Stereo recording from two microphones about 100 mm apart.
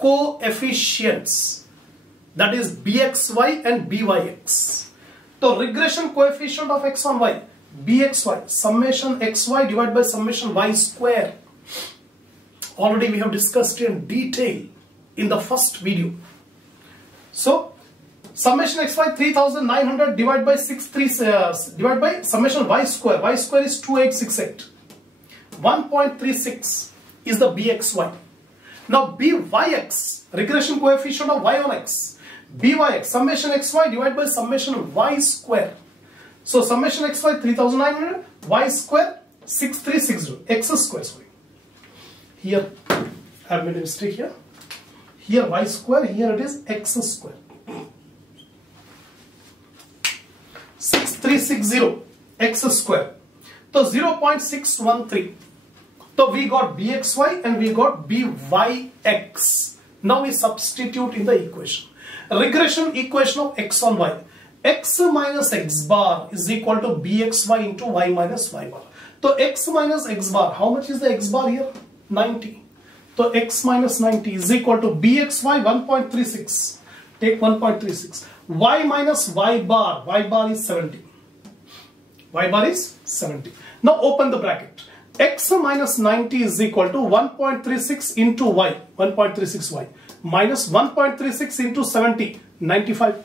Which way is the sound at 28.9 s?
20° right (ahead or behind).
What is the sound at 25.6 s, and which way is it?
Speech, 15° right (ahead or behind).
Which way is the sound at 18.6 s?
15° right (ahead or behind).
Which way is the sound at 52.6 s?
5° right (ahead or behind).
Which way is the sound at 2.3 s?
15° right (ahead or behind).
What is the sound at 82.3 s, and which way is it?
Speech, 10° right (ahead or behind).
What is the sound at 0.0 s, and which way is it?
Speech, 15° right (ahead or behind).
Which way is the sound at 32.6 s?
15° right (ahead or behind).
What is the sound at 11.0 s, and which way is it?
Speech, 25° right (ahead or behind).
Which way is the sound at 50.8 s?
Centre (ahead or behind).